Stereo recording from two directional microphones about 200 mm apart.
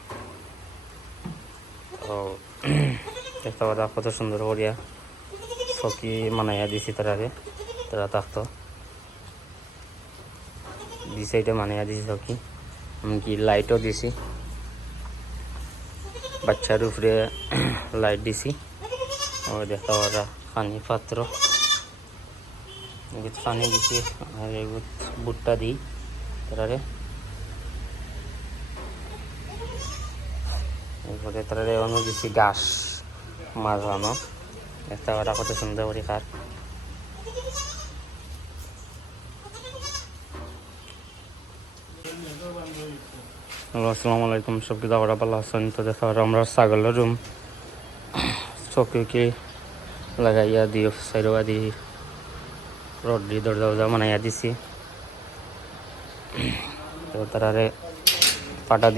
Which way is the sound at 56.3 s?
10° left (ahead or behind).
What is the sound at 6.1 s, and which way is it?
Speech, 10° left (ahead or behind).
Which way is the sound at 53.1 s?
Centre (ahead or behind).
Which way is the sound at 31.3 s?
5° left (ahead or behind).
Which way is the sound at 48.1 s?
5° left (ahead or behind).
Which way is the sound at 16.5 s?
10° left (ahead or behind).